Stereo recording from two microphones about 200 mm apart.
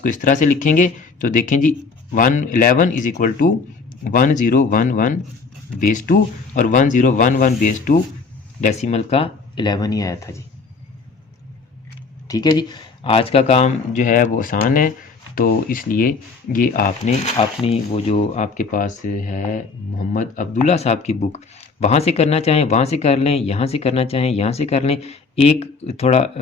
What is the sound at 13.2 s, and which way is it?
Speech, 30° left (ahead or behind).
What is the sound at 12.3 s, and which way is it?
Speech, 20° left (ahead or behind).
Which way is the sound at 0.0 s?
40° left (ahead or behind).